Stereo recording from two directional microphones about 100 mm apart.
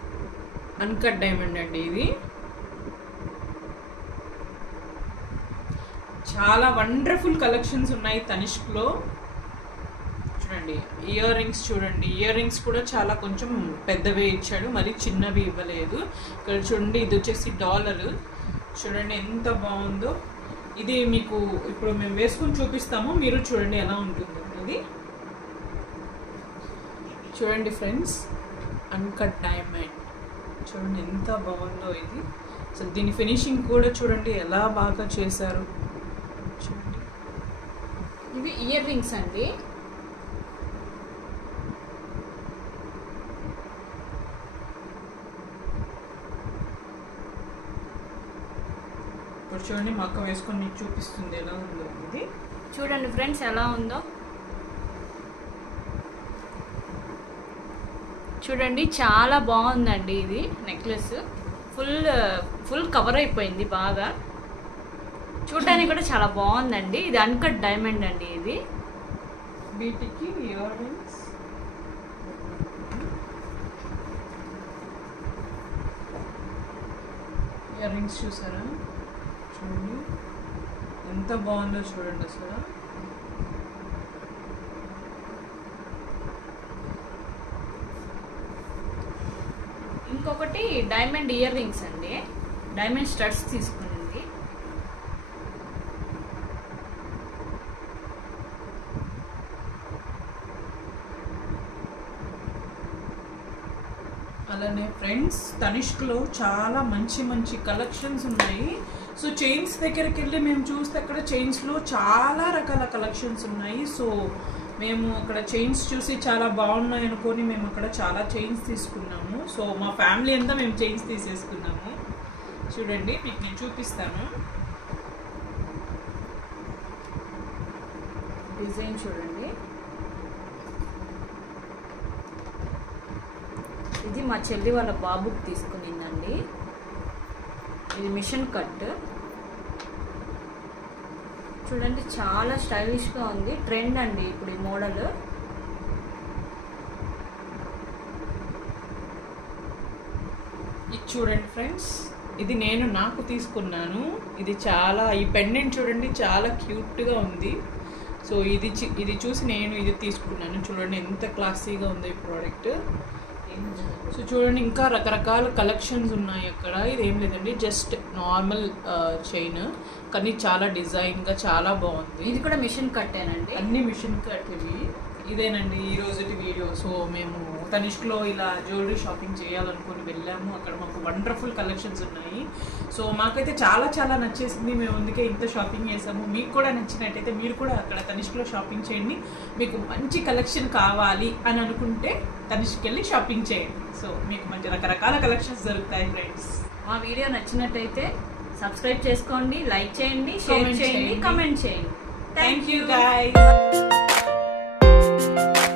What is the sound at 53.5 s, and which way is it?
A woman's voice, 5° right (ahead or behind).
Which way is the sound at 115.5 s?
40° left (ahead or behind).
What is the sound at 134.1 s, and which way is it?
A woman's voice, 25° right (ahead or behind).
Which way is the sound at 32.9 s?
60° left (ahead or behind).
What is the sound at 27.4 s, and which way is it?
Speech, 55° left (ahead or behind).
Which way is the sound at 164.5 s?
70° left (ahead or behind).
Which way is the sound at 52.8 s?
25° right (ahead or behind).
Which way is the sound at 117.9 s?
35° left (ahead or behind).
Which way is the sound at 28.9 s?
55° left (ahead or behind).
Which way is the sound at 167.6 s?
55° left (ahead or behind).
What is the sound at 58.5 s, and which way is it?
A woman's voice, 5° right (ahead or behind).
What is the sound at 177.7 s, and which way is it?
Speech, 35° left (ahead or behind).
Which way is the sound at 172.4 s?
35° right (ahead or behind).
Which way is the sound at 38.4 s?
40° right (ahead or behind).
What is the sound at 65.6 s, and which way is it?
A woman's voice, 10° right (ahead or behind).